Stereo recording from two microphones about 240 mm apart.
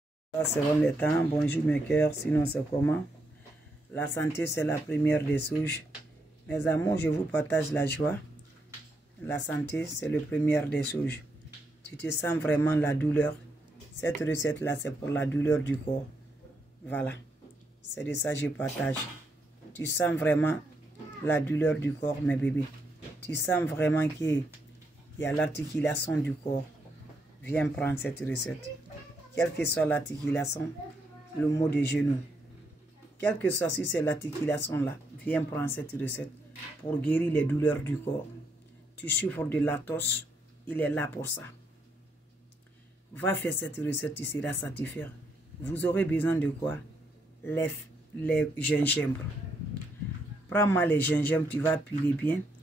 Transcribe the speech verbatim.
Selon les temps, bonjour mes cœurs, sinon c'est comment? La santé, c'est la première des souches. Mes amours, je vous partage la joie. La santé, c'est le premier des souches. Tu te sens vraiment la douleur. Cette recette-là, c'est pour la douleur du corps. Voilà. C'est de ça que je partage. Tu sens vraiment la douleur du corps, mes bébés. Tu sens vraiment qu'il y a l'articulation du corps. Viens prendre cette recette. Quelle que soit l'articulation, le mot de genou. Quelle que soit si c'est l'articulation là, viens prendre cette recette pour guérir les douleurs du corps. Tu souffres de l'athos, il est là pour ça. Va faire cette recette, tu seras satisfait. Vous aurez besoin de quoi? Les, les gingembre. Prends-moi les gingembre, tu vas piler bien.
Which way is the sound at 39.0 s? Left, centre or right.
Centre.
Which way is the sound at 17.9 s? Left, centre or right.
Centre.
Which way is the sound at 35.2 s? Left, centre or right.
Centre.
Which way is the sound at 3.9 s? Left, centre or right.
Centre.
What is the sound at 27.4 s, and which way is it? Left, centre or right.
Speech, centre.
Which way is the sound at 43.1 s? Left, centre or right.
Centre.